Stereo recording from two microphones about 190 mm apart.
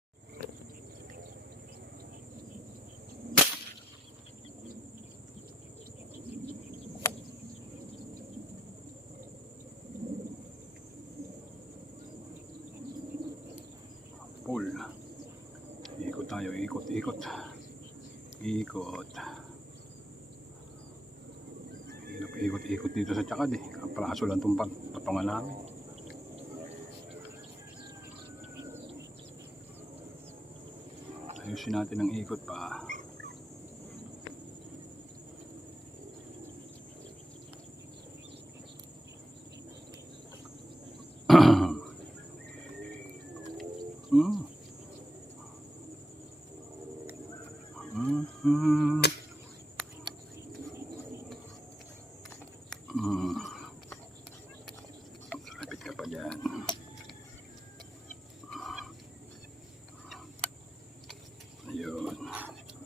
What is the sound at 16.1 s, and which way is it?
A man's voice, centre (ahead or behind).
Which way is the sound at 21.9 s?
50° right (ahead or behind).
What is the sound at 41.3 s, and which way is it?
Grunt, centre (ahead or behind).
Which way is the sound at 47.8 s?
5° left (ahead or behind).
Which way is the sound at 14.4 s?
Centre (ahead or behind).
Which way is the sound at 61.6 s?
Centre (ahead or behind).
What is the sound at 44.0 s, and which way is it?
Speech, centre (ahead or behind).